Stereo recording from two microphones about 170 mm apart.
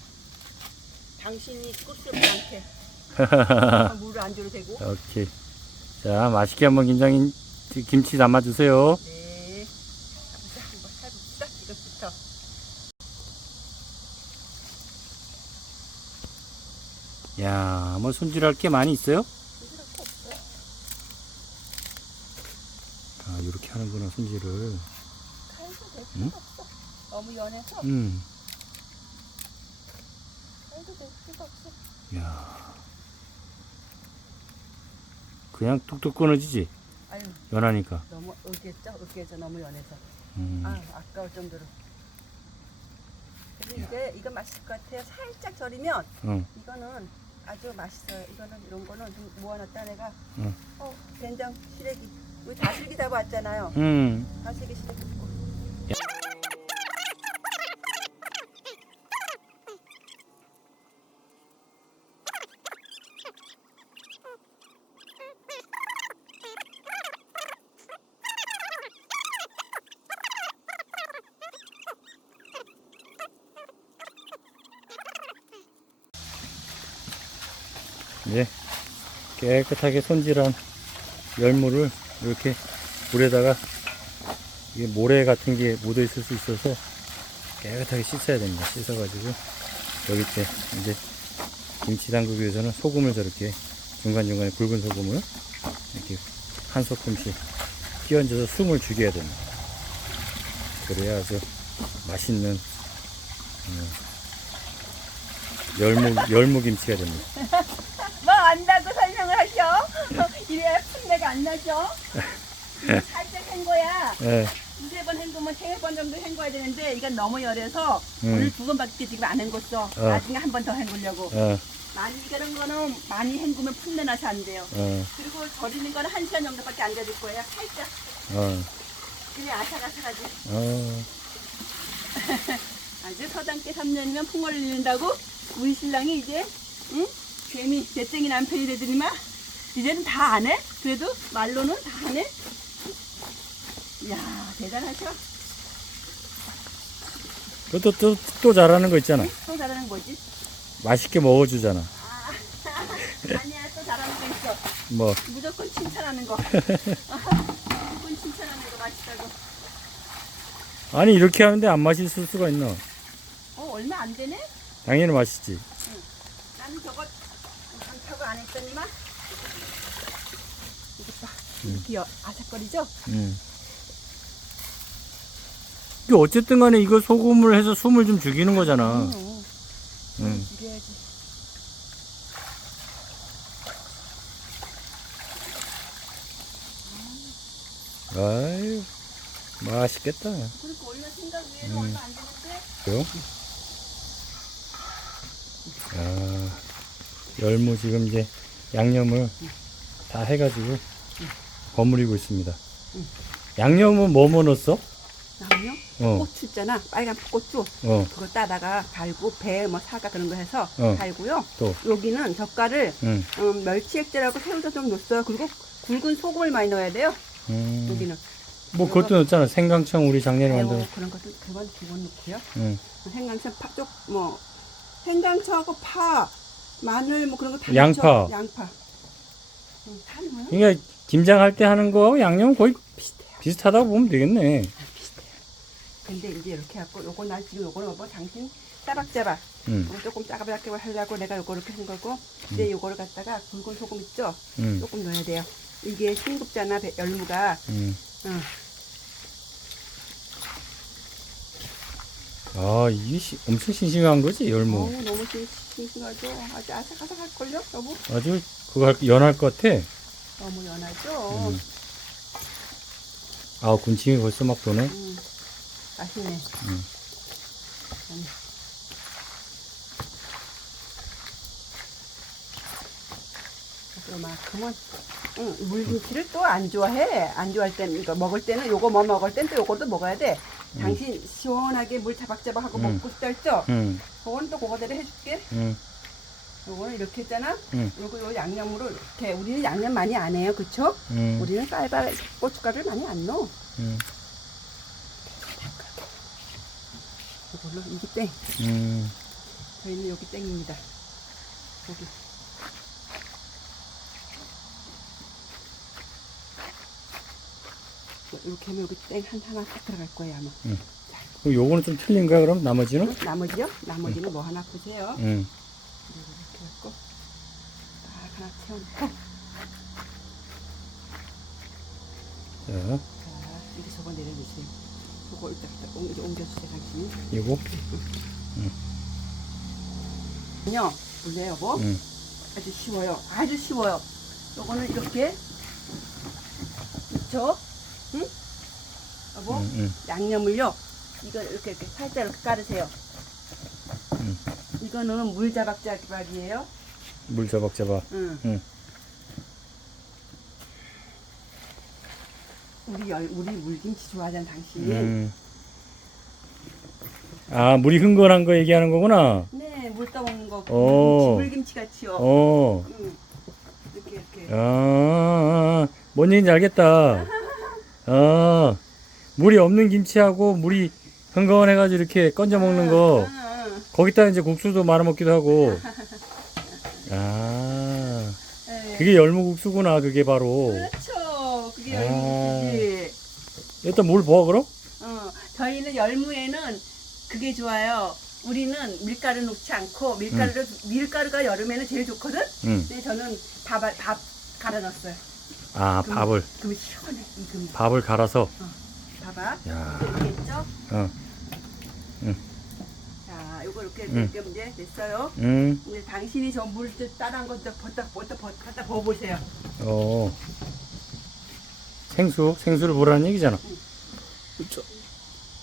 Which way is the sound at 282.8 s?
10° left (ahead or behind).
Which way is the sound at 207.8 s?
Centre (ahead or behind).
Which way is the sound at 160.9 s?
10° right (ahead or behind).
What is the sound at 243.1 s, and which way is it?
Speech, 25° left (ahead or behind).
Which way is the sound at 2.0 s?
50° right (ahead or behind).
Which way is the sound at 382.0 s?
Centre (ahead or behind).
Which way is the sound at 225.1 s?
35° left (ahead or behind).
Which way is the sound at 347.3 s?
Centre (ahead or behind).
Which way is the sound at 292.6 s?
20° left (ahead or behind).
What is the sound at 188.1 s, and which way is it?
Speech, 5° right (ahead or behind).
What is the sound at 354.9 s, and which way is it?
Speech, 5° right (ahead or behind).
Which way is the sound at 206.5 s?
15° left (ahead or behind).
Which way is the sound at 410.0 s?
20° right (ahead or behind).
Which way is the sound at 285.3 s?
5° left (ahead or behind).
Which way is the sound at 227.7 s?
Centre (ahead or behind).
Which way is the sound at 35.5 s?
10° right (ahead or behind).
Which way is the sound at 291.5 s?
15° left (ahead or behind).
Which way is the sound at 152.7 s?
10° right (ahead or behind).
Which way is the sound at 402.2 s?
Centre (ahead or behind).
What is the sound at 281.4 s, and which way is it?
Cricket, 25° left (ahead or behind).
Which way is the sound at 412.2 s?
20° right (ahead or behind).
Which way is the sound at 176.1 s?
10° right (ahead or behind).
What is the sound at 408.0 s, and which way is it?
Speech, centre (ahead or behind).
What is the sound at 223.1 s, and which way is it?
Speech, 20° left (ahead or behind).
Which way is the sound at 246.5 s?
5° left (ahead or behind).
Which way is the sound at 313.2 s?
15° left (ahead or behind).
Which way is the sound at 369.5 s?
Centre (ahead or behind).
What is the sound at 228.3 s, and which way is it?
Speech, 25° left (ahead or behind).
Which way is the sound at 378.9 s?
Centre (ahead or behind).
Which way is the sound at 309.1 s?
35° left (ahead or behind).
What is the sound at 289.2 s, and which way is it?
Speech, 10° left (ahead or behind).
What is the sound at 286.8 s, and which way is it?
Speech, 10° left (ahead or behind).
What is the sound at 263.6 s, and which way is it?
Speech, 5° left (ahead or behind).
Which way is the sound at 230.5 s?
Centre (ahead or behind).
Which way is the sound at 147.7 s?
10° right (ahead or behind).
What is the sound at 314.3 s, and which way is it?
Speech, 25° left (ahead or behind).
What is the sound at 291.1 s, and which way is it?
Speech, centre (ahead or behind).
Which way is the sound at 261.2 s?
10° left (ahead or behind).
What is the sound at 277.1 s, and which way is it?
Speech, 5° left (ahead or behind).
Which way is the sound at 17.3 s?
10° right (ahead or behind).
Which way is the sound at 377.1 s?
Centre (ahead or behind).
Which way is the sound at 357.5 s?
5° right (ahead or behind).